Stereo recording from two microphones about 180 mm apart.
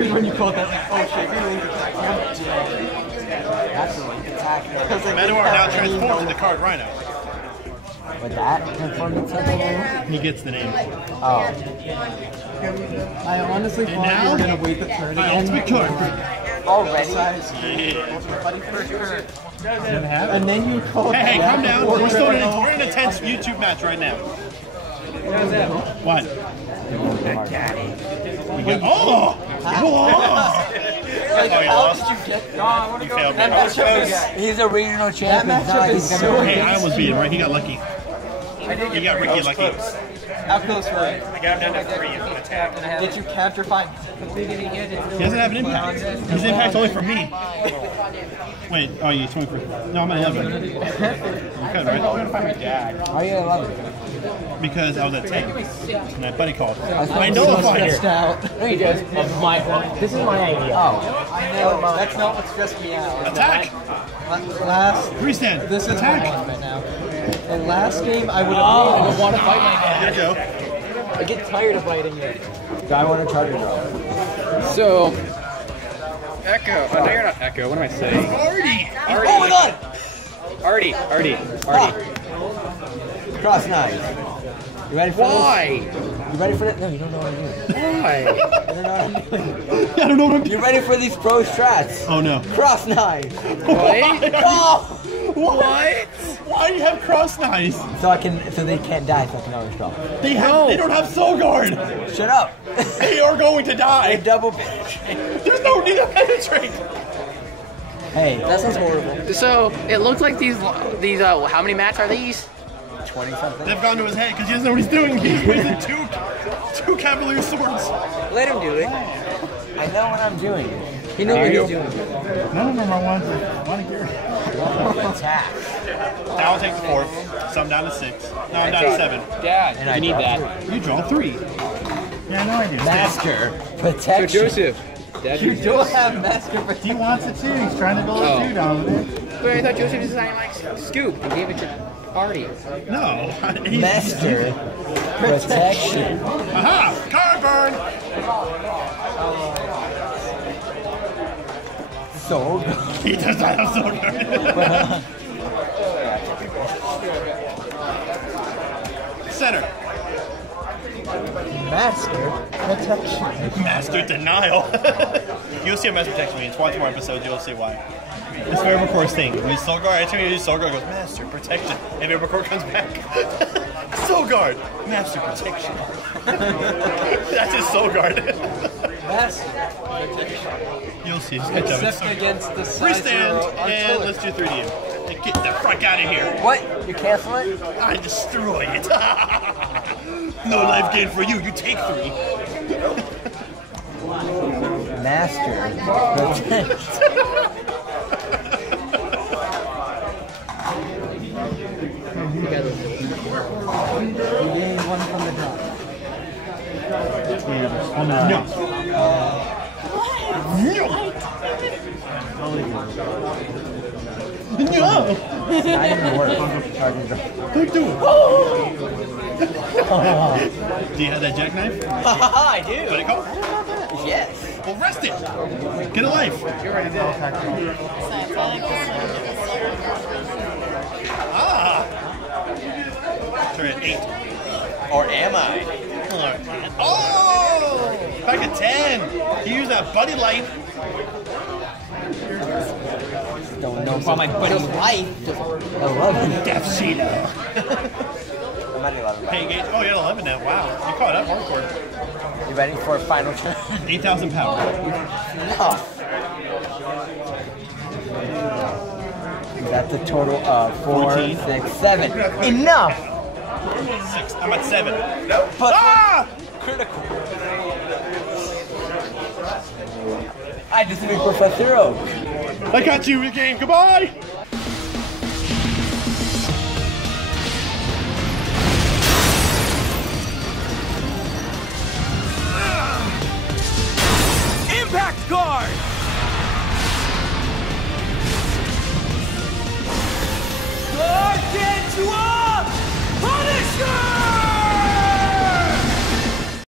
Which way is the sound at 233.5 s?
50° right (ahead or behind).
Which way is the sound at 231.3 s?
50° right (ahead or behind).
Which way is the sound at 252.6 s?
25° left (ahead or behind).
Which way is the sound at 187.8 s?
50° right (ahead or behind).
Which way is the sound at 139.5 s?
55° right (ahead or behind).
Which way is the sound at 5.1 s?
50° right (ahead or behind).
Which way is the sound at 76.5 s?
50° right (ahead or behind).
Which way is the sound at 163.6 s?
40° right (ahead or behind).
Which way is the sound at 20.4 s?
30° right (ahead or behind).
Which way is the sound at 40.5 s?
25° right (ahead or behind).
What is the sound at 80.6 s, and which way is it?
Speech, 50° right (ahead or behind).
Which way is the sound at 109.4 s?
65° right (ahead or behind).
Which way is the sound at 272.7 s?
45° right (ahead or behind).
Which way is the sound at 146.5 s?
50° right (ahead or behind).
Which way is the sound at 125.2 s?
35° left (ahead or behind).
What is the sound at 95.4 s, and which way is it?
Speech, 45° right (ahead or behind).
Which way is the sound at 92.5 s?
35° left (ahead or behind).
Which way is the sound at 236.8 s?
45° right (ahead or behind).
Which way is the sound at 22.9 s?
40° right (ahead or behind).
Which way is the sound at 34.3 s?
30° left (ahead or behind).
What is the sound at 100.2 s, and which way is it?
A man's voice, 40° right (ahead or behind).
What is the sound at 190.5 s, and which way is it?
A man's voice, 40° right (ahead or behind).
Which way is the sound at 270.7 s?
40° left (ahead or behind).